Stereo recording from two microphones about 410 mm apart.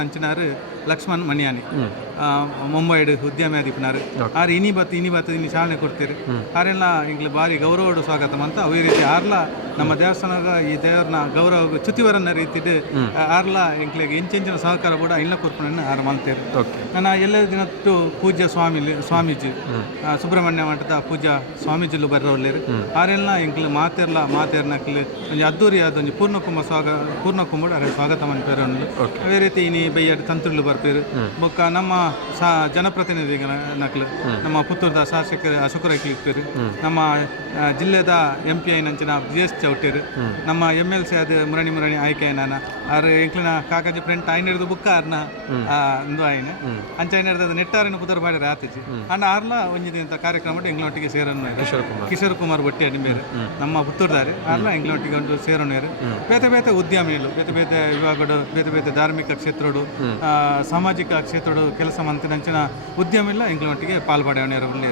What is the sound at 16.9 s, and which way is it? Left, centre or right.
Speech, left.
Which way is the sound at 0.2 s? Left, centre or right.
Left.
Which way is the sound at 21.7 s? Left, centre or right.
Left.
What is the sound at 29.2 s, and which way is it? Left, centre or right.
Speech, left.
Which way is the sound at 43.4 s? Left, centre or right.
Left.